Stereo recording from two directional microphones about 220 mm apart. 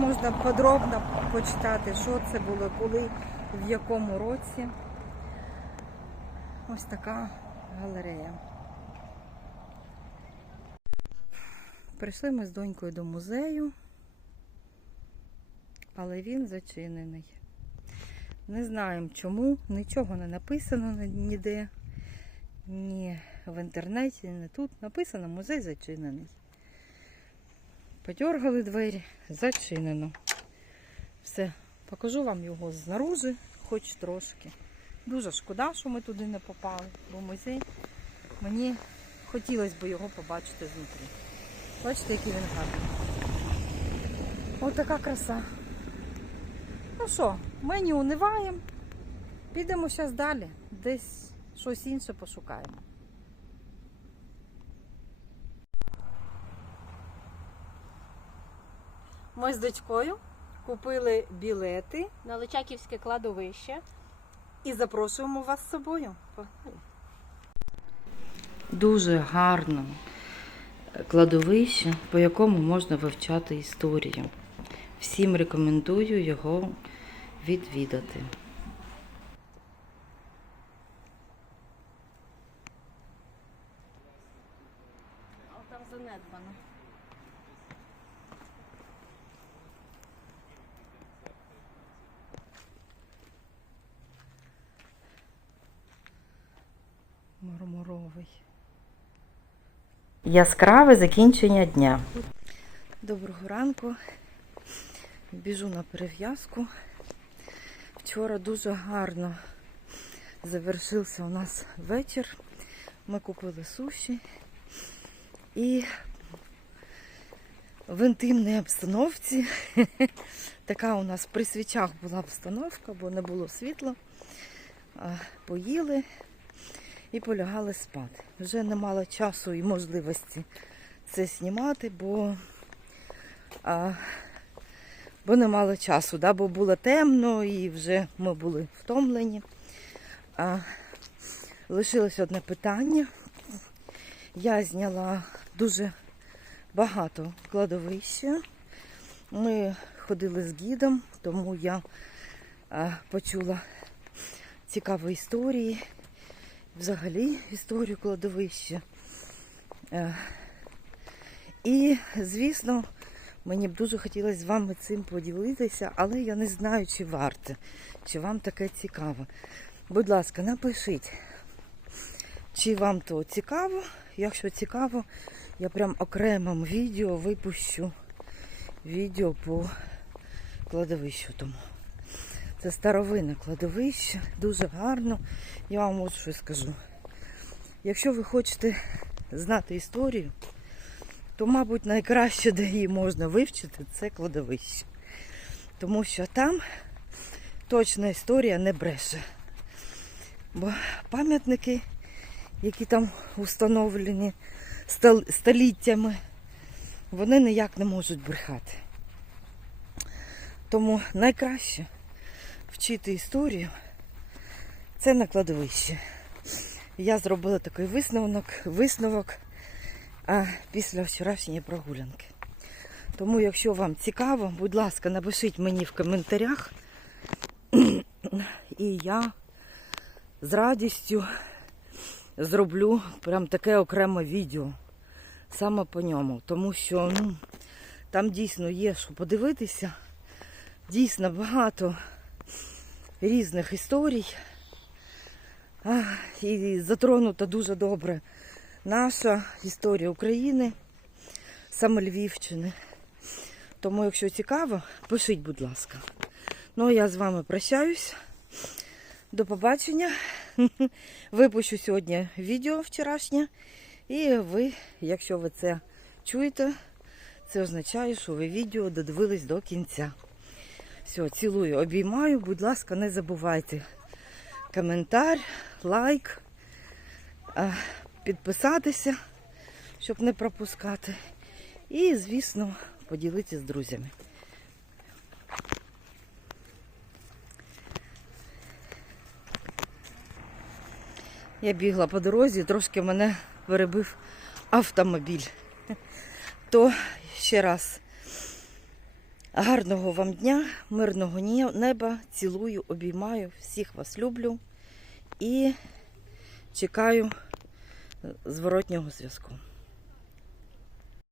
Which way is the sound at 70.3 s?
Centre (ahead or behind).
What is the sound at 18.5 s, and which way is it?
Speech, 5° right (ahead or behind).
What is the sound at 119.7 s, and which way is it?
Speech, 5° right (ahead or behind).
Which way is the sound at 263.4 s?
Centre (ahead or behind).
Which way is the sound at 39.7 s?
10° right (ahead or behind).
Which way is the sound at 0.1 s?
10° right (ahead or behind).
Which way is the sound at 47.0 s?
10° right (ahead or behind).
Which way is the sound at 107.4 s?
5° right (ahead or behind).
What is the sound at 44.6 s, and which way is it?
Speech, 15° right (ahead or behind).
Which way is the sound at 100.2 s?
5° left (ahead or behind).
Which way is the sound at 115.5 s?
5° right (ahead or behind).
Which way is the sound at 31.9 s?
25° right (ahead or behind).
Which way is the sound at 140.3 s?
10° right (ahead or behind).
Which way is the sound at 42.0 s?
20° left (ahead or behind).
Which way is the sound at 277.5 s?
5° right (ahead or behind).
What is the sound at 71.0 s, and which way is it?
Speech, centre (ahead or behind).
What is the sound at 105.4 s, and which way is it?
Speech, 5° right (ahead or behind).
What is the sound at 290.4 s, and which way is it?
Vehicle, 25° right (ahead or behind).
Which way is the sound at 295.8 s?
10° right (ahead or behind).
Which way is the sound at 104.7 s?
5° right (ahead or behind).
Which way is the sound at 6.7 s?
10° right (ahead or behind).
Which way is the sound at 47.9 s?
10° right (ahead or behind).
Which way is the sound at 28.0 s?
5° right (ahead or behind).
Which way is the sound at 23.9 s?
5° right (ahead or behind).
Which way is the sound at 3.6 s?
10° right (ahead or behind).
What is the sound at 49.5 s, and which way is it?
A woman's voice, 15° right (ahead or behind).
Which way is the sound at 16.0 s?
10° right (ahead or behind).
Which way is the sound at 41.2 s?
40° left (ahead or behind).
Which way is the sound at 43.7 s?
40° right (ahead or behind).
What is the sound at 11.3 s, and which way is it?
Speech, 10° right (ahead or behind).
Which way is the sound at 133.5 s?
10° right (ahead or behind).